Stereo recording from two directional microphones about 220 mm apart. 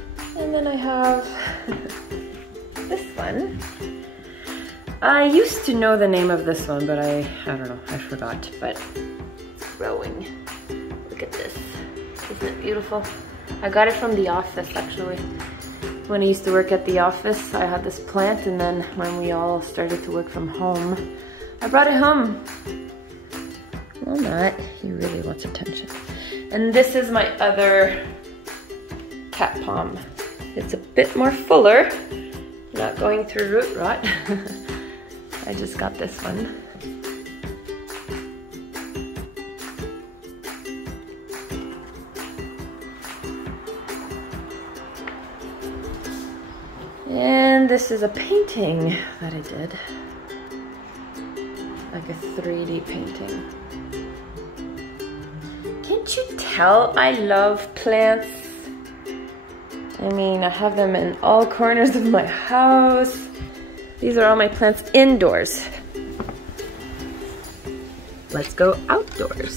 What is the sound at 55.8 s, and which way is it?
A woman's voice, 15° right (ahead or behind).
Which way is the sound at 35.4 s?
10° right (ahead or behind).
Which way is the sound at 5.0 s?
10° right (ahead or behind).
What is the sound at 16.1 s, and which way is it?
A woman's voice, 10° right (ahead or behind).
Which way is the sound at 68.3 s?
10° right (ahead or behind).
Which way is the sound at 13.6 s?
5° right (ahead or behind).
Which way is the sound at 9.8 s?
10° right (ahead or behind).